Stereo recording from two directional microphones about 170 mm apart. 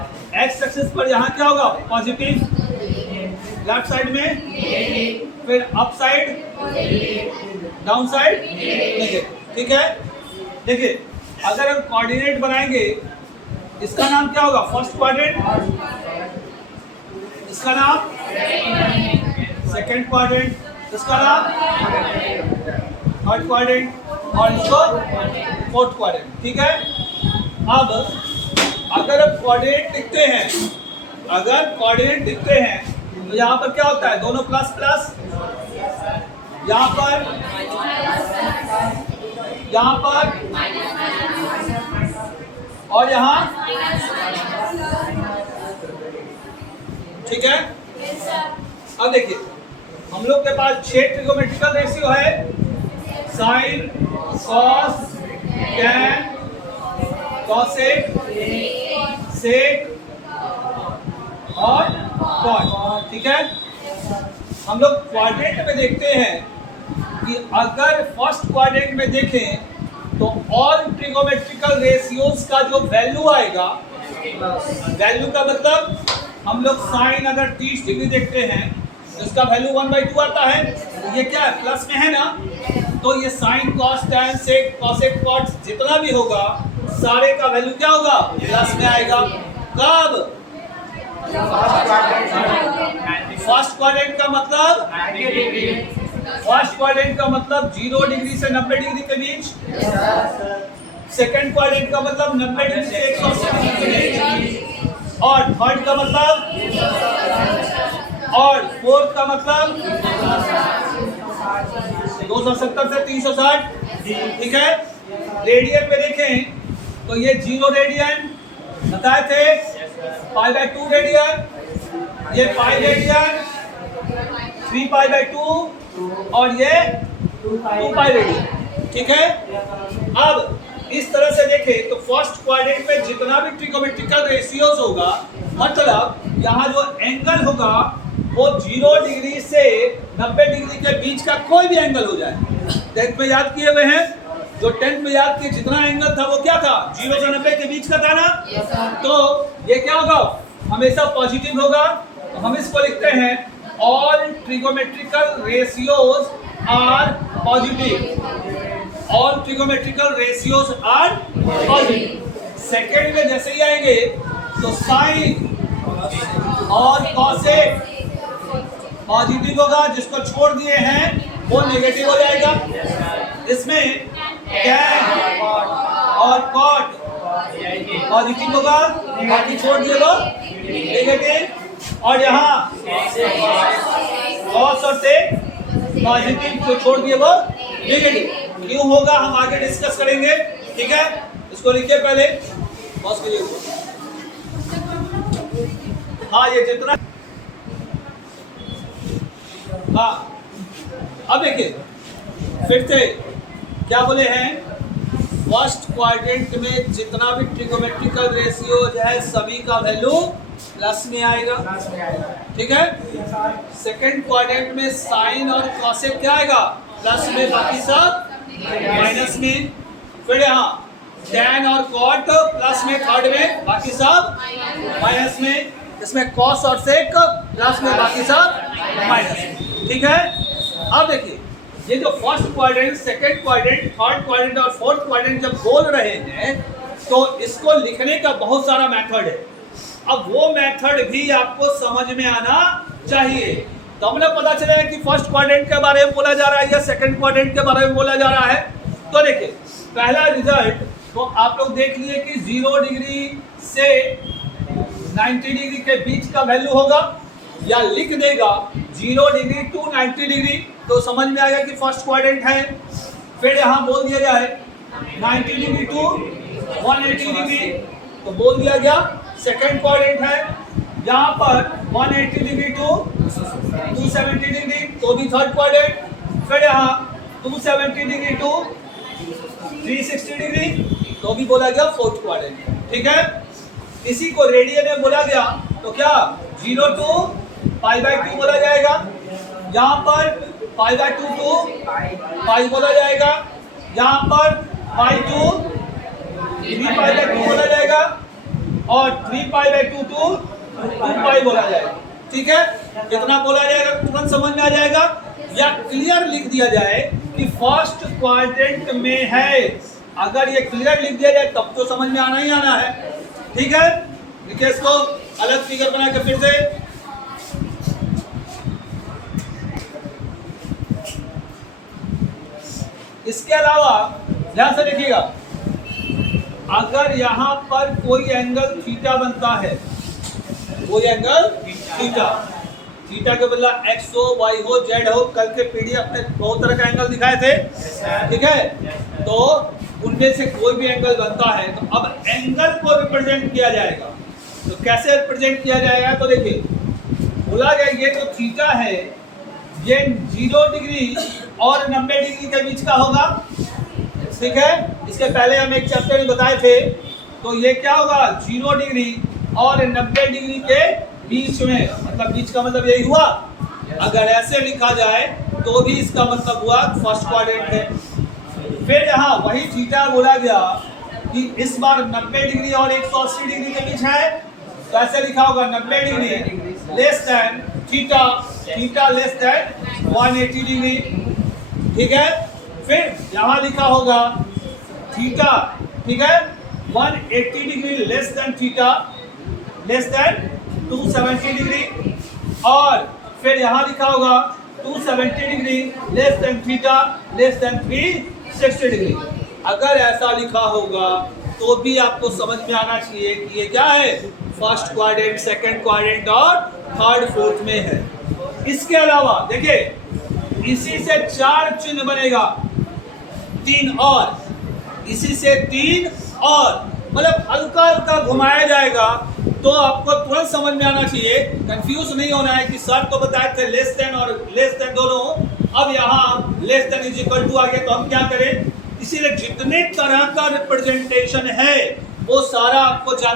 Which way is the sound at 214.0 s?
40° left (ahead or behind).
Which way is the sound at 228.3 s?
20° left (ahead or behind).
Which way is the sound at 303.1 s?
40° left (ahead or behind).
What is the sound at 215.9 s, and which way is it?
A man's voice, 45° left (ahead or behind).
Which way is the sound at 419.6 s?
10° right (ahead or behind).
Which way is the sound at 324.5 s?
10° left (ahead or behind).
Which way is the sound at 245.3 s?
10° right (ahead or behind).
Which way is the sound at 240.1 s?
55° right (ahead or behind).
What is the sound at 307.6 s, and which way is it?
A man's voice, 5° left (ahead or behind).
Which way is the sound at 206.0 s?
35° left (ahead or behind).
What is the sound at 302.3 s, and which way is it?
A man's voice, 25° left (ahead or behind).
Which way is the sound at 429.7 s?
40° right (ahead or behind).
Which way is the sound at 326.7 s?
10° left (ahead or behind).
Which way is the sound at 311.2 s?
10° left (ahead or behind).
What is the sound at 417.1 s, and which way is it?
A man's voice, 25° left (ahead or behind).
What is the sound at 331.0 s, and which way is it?
A man's voice, 40° left (ahead or behind).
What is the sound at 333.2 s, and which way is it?
A man's voice, 35° left (ahead or behind).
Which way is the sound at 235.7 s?
15° left (ahead or behind).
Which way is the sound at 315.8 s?
40° left (ahead or behind).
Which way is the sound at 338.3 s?
20° right (ahead or behind).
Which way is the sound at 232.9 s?
15° left (ahead or behind).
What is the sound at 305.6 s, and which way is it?
A man's voice, 30° left (ahead or behind).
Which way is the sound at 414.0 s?
25° left (ahead or behind).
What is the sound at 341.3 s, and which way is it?
A man's voice, 35° right (ahead or behind).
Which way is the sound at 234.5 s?
25° left (ahead or behind).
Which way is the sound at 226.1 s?
15° left (ahead or behind).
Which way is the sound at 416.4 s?
40° left (ahead or behind).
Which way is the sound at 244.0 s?
30° right (ahead or behind).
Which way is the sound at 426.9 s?
40° right (ahead or behind).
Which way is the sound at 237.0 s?
20° right (ahead or behind).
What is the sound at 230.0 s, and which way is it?
A man's voice, 15° left (ahead or behind).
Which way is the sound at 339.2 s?
40° right (ahead or behind).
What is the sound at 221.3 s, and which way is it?
A man's voice, 45° left (ahead or behind).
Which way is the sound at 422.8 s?
35° right (ahead or behind).